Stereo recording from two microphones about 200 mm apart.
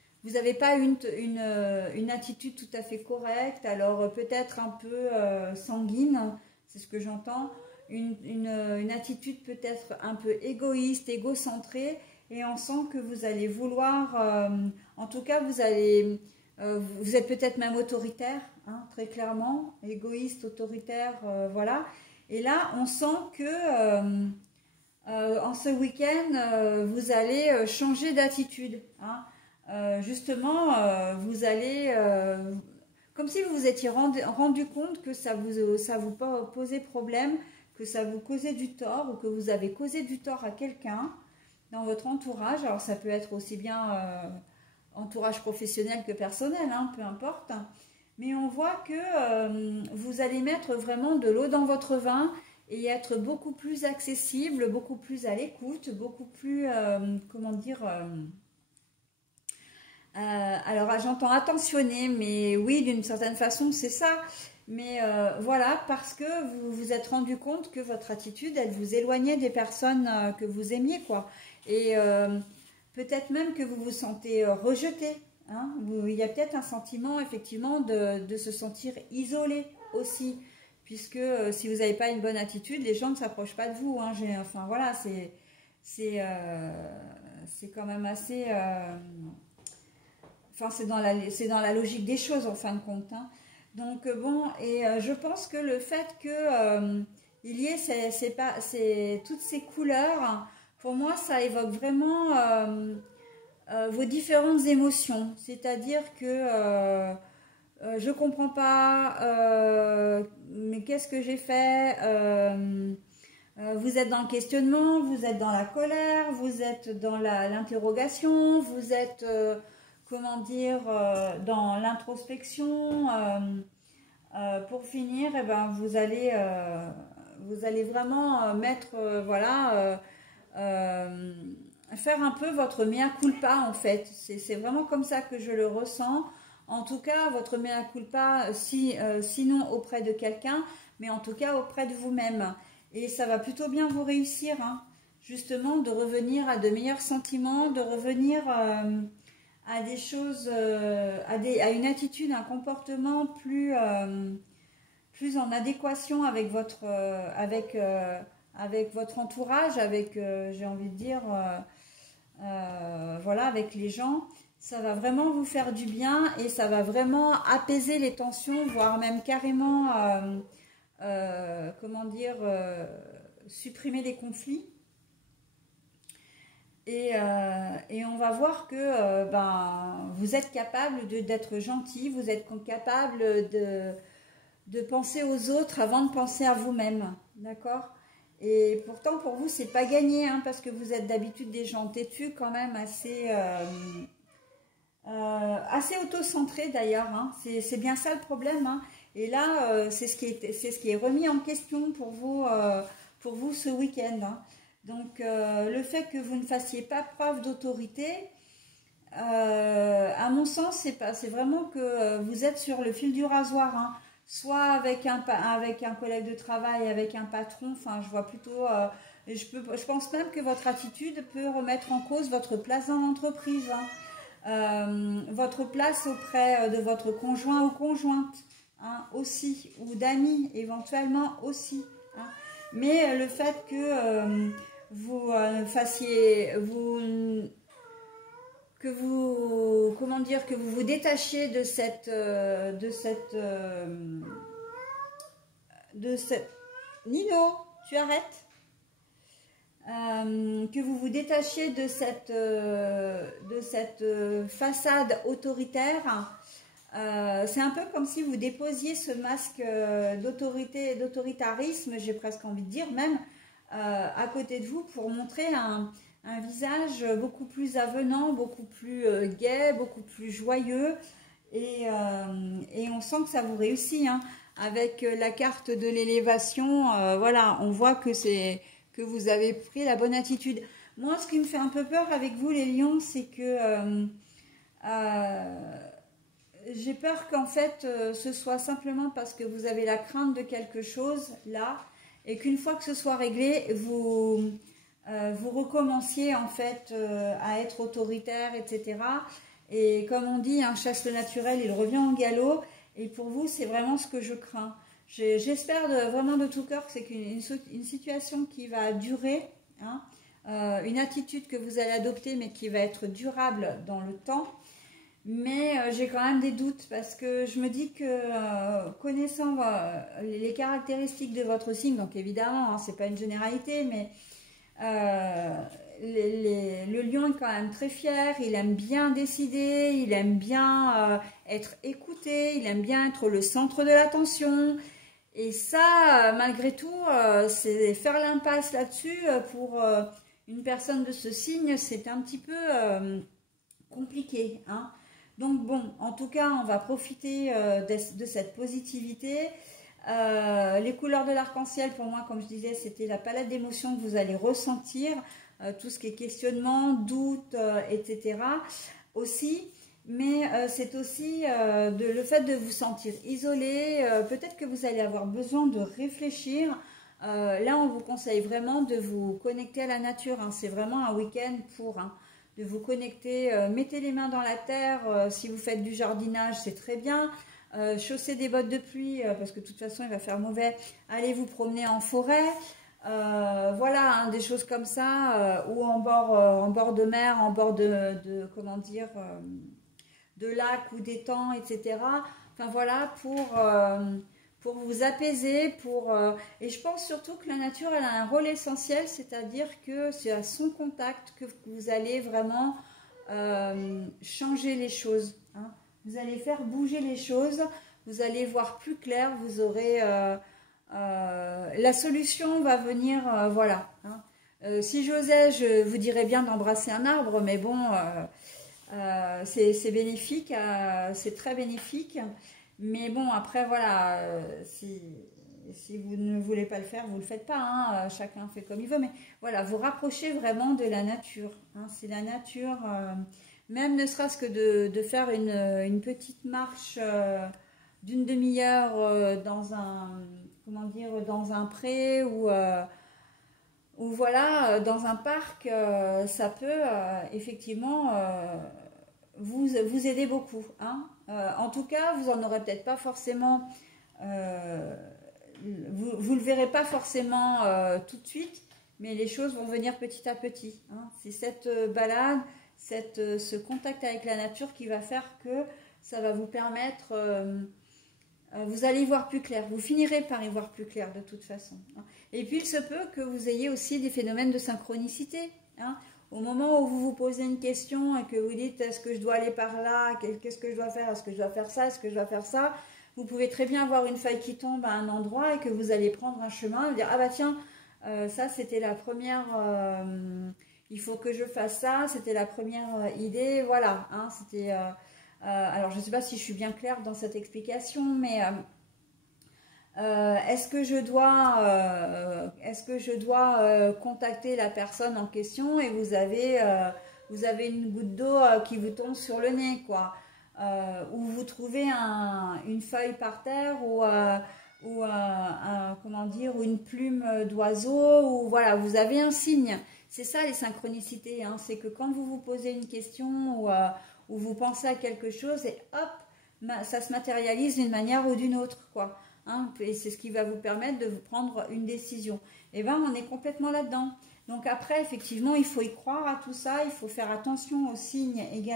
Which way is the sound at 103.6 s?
45° left (ahead or behind).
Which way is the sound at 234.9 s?
45° left (ahead or behind).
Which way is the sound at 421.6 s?
45° left (ahead or behind).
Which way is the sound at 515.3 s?
45° left (ahead or behind).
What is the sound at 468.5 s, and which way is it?
A woman's voice, 45° left (ahead or behind).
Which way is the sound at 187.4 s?
45° left (ahead or behind).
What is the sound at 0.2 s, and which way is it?
Speech, 50° left (ahead or behind).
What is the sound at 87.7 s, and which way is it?
Speech, 45° left (ahead or behind).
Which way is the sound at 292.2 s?
45° left (ahead or behind).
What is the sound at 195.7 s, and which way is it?
A woman's voice, 45° left (ahead or behind).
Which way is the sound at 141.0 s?
45° left (ahead or behind).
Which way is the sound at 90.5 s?
45° left (ahead or behind).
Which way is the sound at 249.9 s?
45° left (ahead or behind).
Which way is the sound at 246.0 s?
45° left (ahead or behind).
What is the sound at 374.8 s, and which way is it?
A woman's voice, 45° left (ahead or behind).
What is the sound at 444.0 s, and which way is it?
A woman's voice, 45° left (ahead or behind).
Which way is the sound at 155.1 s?
45° left (ahead or behind).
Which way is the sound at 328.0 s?
45° left (ahead or behind).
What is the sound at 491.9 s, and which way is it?
Speech, 45° left (ahead or behind).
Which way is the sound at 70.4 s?
45° left (ahead or behind).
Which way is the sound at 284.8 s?
45° left (ahead or behind).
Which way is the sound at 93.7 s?
45° left (ahead or behind).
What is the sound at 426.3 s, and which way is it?
A woman's voice, 40° left (ahead or behind).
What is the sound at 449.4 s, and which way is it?
A woman's voice, 45° left (ahead or behind).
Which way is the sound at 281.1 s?
45° left (ahead or behind).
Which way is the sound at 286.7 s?
45° left (ahead or behind).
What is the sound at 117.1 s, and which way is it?
A woman's voice, 45° left (ahead or behind).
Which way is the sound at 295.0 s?
45° left (ahead or behind).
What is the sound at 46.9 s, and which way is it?
A woman's voice, 45° left (ahead or behind).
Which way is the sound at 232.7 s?
45° left (ahead or behind).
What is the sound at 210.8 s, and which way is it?
Speech, 45° left (ahead or behind).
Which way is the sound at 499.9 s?
45° left (ahead or behind).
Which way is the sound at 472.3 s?
45° left (ahead or behind).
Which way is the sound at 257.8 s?
45° left (ahead or behind).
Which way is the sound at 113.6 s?
45° left (ahead or behind).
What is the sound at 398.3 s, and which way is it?
Speech, 45° left (ahead or behind).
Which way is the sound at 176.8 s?
40° left (ahead or behind).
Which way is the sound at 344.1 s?
40° left (ahead or behind).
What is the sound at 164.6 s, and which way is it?
Speech, 45° left (ahead or behind).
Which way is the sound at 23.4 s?
45° left (ahead or behind).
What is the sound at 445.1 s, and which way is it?
A woman's voice, 45° left (ahead or behind).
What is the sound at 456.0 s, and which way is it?
A woman's voice, 40° left (ahead or behind).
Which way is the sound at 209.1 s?
45° left (ahead or behind).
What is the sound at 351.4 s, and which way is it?
A woman's voice, 45° left (ahead or behind).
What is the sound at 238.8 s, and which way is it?
Speech, 50° left (ahead or behind).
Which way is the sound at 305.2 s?
45° left (ahead or behind).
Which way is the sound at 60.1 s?
45° left (ahead or behind).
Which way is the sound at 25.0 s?
45° left (ahead or behind).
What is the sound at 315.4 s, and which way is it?
A woman's voice, 45° left (ahead or behind).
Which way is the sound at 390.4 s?
50° left (ahead or behind).